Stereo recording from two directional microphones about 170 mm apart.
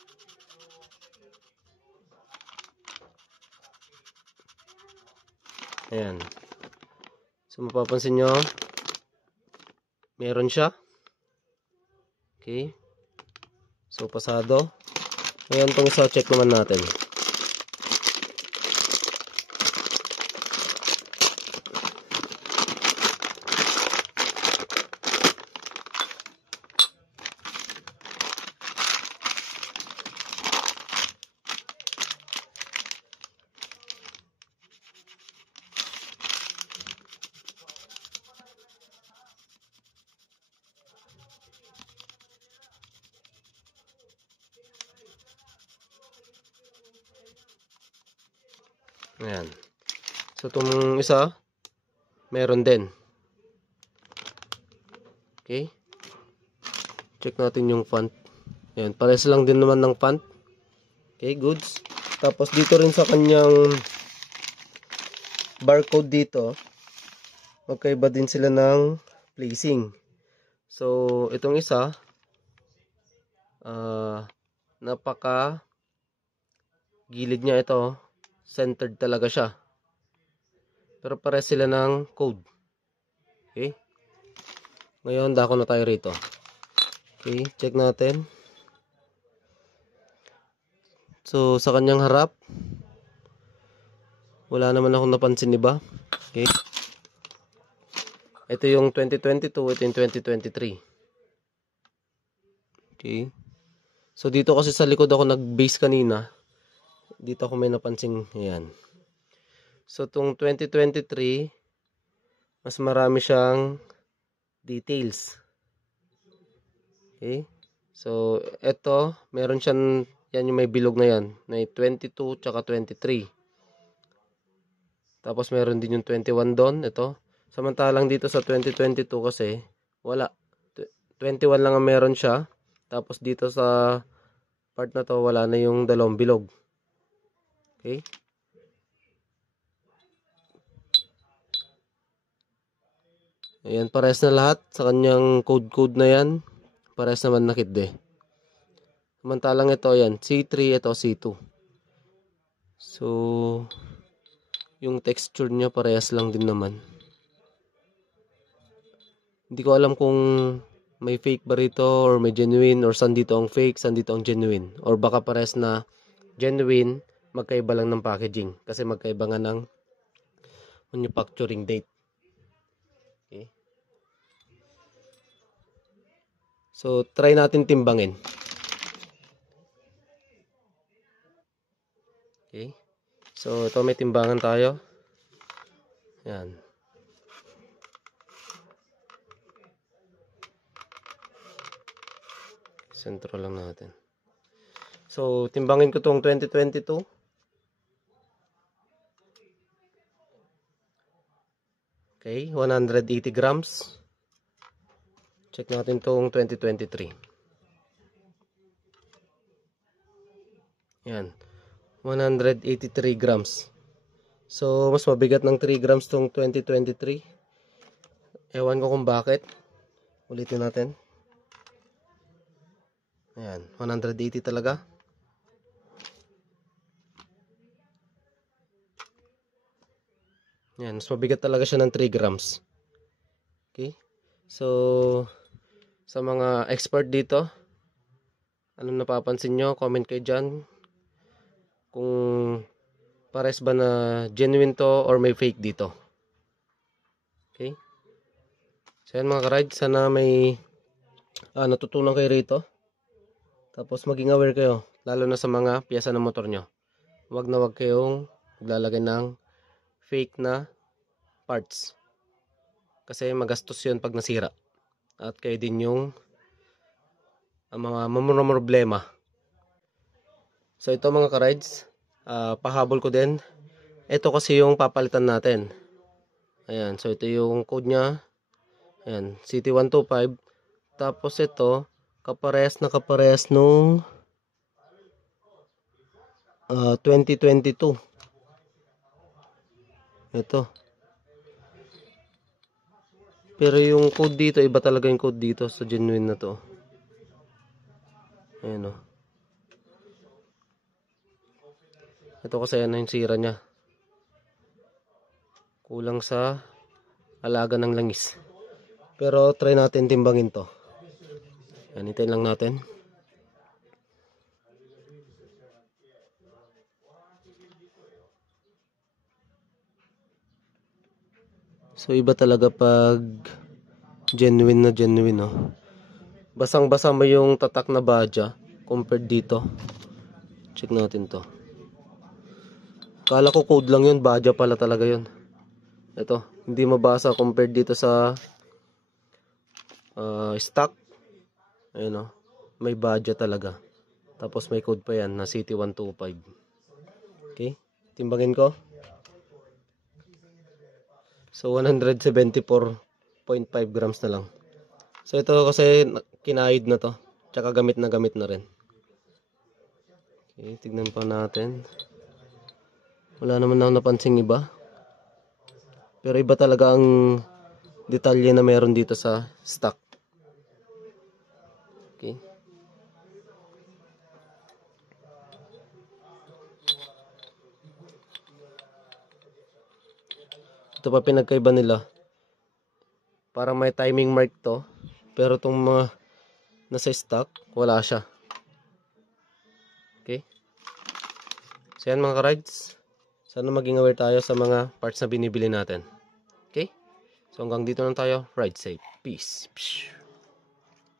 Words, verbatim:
Ayan. So mapapansin nyo, meron siya. Okay. So pasado. Ngayon itong isa, check naman natin. Ayan. So itong isa meron din. Okay. Check natin yung font. Ayan, pares lang din naman ng font. Okay, goods. Tapos dito rin sa kanyang barcode dito, okay ba din sila ng placing. So itong isa uh, napaka gilid niya ito. Centered talaga siya. Pero pares sila ng code. Okay. Ngayon, dako na tayo rito. Okay, check natin. So, sa kanyang harap, wala naman akong napansin iba. Okay. Ito yung twenty twenty-two, ito yung twenty twenty-three. Okay. So, dito kasi sa likod ako nag-base kanina. Dito ako may napansin, ayan. So, itong twenty twenty-three, mas marami siyang details. Okay. So, ito, meron siyang, yan yung may bilog na yan. May twenty-two, tsaka twenty-three. Tapos, meron din yung twenty-one doon, ito. Samantalang dito sa twenty twenty-two kasi, wala. twenty-one lang ang meron siya. Tapos, dito sa part na to, wala na yung dalawang bilog. Okay. Ayan, pares na lahat sa kanyang code-code na yan. Pares naman nakitde. Samantalang ito, yan, C three, ito C two. So, yung texture niya parehas lang din naman. Hindi ko alam kung may fake ba rito or may genuine, or saan dito ang fake, saan dito ang genuine. Or baka pares na genuine, magkaiba lang ng packaging kasi magkaiba nga ng manufacturing date. Okay. So try natin timbangin. Okay. So ito may timbangan tayo. Yan. Sentro lang natin. So timbangin ko tong twenty twenty-two. Okay, one hundred eighty grams. Check natin tong twenty twenty-three. Yan. one hundred eighty-three grams. So, mas mabigat ng three grams tong twenty twenty-three. Ewan ko kung bakit. Ulitin natin. Ayan, one hundred eighty talaga. Ayan, mas mabigat talaga siya ng three grams. Okay. So, sa mga expert dito, anong napapansin nyo? Comment kayo dyan. Kung pares ba na genuine to or may fake dito. Okay. So yan mga ka-ride, sana may ah, natutunan kayo rito. Tapos maging aware kayo, lalo na sa mga piyesa ng motor nyo. Huwag na huwag kayong maglalagay ng fake na parts. Kasi magastos yun pag nasira. At kayo din yung uh, mga mamumroblema. So ito mga ka-rides, uh, pahabol ko din. Ito kasi yung papalitan natin. Ayan, so ito yung code nya. Ayan, C T one two five. Tapos ito, kaparehas na kaparehas nung uh, twenty twenty-two. Ito. Pero yung code dito, iba talaga yung code dito sa genuine na to. Ayan o. Ito kasi yan yung sira nya. Kulang sa alaga ng langis. Pero try natin timbangin to. Yan, hintayin lang natin. So iba talaga pag genuine na genuine, no? Basang-basa mo yung tatak na badya compared dito. Check natin to. Kala ko code lang yun, badya pala talaga yun. Ito, hindi mabasa compared dito sa uh, stock. Ayun, no? May badya talaga. Tapos may code pa yan na C T one two five. Okay, timbangin ko. So one hundred seventy-four point five grams na lang. So ito kasi kinahid na to. Tsaka gamit na gamit na rin. Okay, tignan pa natin. Wala naman ako napansing iba. Pero iba talaga ang detalye na meron dito sa stock. Okay. Ito pa pinagkaiba nila. Para may timing mark to. Pero itong mga nasa stock, wala siya. Okay. So yan mga ka-rides. Sana maging aware tayo sa mga parts na binibili natin. Okay. So hanggang dito lang tayo. Ride safe. Peace.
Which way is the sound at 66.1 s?
15° left (ahead or behind).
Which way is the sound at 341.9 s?
15° left (ahead or behind).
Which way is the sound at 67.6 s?
15° left (ahead or behind).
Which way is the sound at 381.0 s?
35° left (ahead or behind).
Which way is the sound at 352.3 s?
30° right (ahead or behind).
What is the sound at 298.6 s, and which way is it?
A man's voice, 10° left (ahead or behind).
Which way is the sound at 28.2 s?
5° left (ahead or behind).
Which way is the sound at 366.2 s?
45° left (ahead or behind).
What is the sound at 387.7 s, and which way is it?
Speech, 25° left (ahead or behind).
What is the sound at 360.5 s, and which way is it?
Speech, 40° right (ahead or behind).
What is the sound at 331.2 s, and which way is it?
Speech, 25° right (ahead or behind).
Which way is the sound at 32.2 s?
10° left (ahead or behind).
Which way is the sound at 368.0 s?
45° left (ahead or behind).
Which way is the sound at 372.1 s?
20° left (ahead or behind).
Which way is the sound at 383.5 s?
15° left (ahead or behind).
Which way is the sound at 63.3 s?
30° left (ahead or behind).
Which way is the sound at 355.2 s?
35° right (ahead or behind).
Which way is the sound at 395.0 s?
Centre (ahead or behind).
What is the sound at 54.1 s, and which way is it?
Crumpling, centre (ahead or behind).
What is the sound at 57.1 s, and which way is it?
Speech, 15° left (ahead or behind).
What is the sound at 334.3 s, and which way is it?
A man's voice, 10° left (ahead or behind).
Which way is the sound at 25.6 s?
Centre (ahead or behind).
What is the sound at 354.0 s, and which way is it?
A man's voice, 20° right (ahead or behind).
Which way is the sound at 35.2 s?
5° left (ahead or behind).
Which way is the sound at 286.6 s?
50° left (ahead or behind).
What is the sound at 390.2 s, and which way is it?
Music, 5° left (ahead or behind).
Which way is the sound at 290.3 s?
55° left (ahead or behind).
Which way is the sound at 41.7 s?
Centre (ahead or behind).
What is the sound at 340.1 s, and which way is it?
A man's voice, 5° left (ahead or behind).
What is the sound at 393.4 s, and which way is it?
Speech, 35° left (ahead or behind).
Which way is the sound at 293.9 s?
15° left (ahead or behind).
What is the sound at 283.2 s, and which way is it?
Speech, 55° left (ahead or behind).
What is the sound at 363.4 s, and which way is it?
A man's voice, 45° left (ahead or behind).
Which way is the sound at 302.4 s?
10° left (ahead or behind).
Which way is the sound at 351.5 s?
Centre (ahead or behind).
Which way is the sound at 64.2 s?
10° left (ahead or behind).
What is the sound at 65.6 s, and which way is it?
Speech, 15° left (ahead or behind).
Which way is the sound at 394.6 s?
20° left (ahead or behind).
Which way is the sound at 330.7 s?
45° right (ahead or behind).